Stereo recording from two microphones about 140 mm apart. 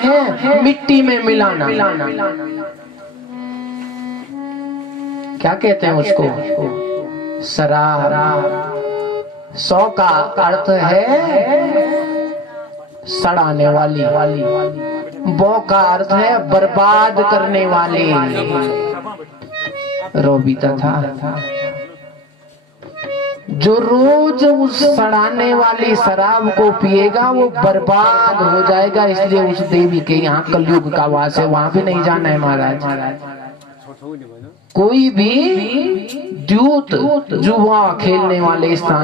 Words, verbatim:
है मिट्टी में मिलाना। क्या कहते हैं उसको? शराब। सौ का अर्थ है सड़ाने वाली, बो का अर्थ है बर्बाद करने वाले। रोबीता था जो रोज उस सड़ाने वाली शराब को पिएगा वो बर्बाद हो जाएगा। इसलिए उस देवी के यहाँ कलयुग का वास है, वहां भी नहीं जाना है महाराज। कोई भी द्यूत जुआ खेलने वाले स्थान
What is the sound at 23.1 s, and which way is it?
Speech, 35° right (ahead or behind).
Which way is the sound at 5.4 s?
30° right (ahead or behind).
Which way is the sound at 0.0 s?
30° right (ahead or behind).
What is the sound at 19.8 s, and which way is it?
Speech, 35° right (ahead or behind).